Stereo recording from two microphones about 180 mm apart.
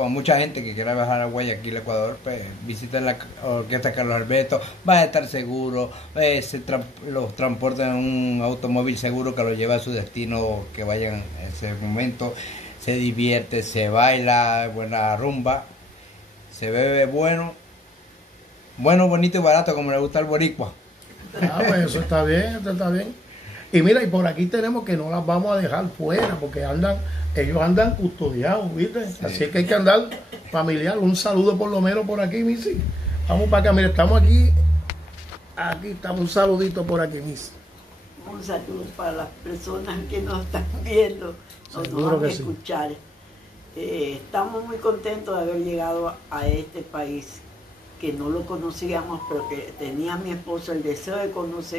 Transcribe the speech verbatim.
Mucha gente que quiera viajar a Guayaquil, Ecuador, pues visita la Orquesta Carlos Alberto, va a estar seguro, eh, se tra los transportan en un automóvil seguro que los lleva a su destino, que vayan en ese momento, se divierte, se baila, buena rumba, se bebe bueno, bueno, bonito y barato, como le gusta al boricua. Ah, pues eso está bien, eso está bien. Y mira, y por aquí tenemos que no las vamos a dejar fuera, porque andan, ellos andan custodiados, ¿viste? Sí. Así que hay que andar familiar. Un saludo por lo menos por aquí, Missy. Vamos para acá, mira, estamos aquí. Aquí estamos, un saludito por aquí, Missy. Un saludo para las personas que nos están viendo, nos van a escuchar. Sí. Eh, estamos muy contentos de haber llegado a este país, que no lo conocíamos, pero que tenía mi esposo el deseo de conocer.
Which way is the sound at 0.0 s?
35° left (ahead or behind).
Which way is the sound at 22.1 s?
Centre (ahead or behind).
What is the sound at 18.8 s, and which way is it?
Speech, 40° left (ahead or behind).